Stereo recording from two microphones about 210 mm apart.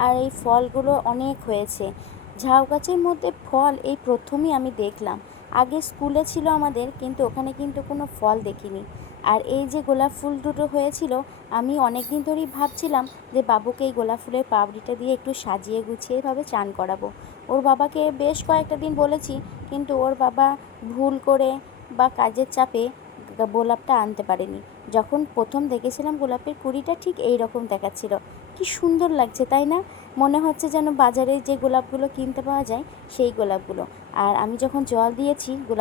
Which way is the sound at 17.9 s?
25° left (ahead or behind).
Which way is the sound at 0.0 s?
25° left (ahead or behind).